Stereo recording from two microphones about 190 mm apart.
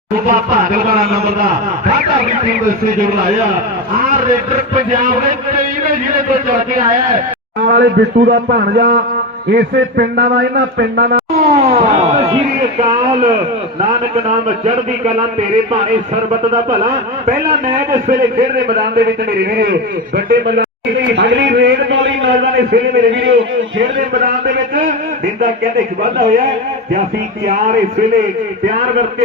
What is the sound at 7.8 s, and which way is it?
A man's voice, 60° right (ahead or behind).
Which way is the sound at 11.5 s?
35° right (ahead or behind).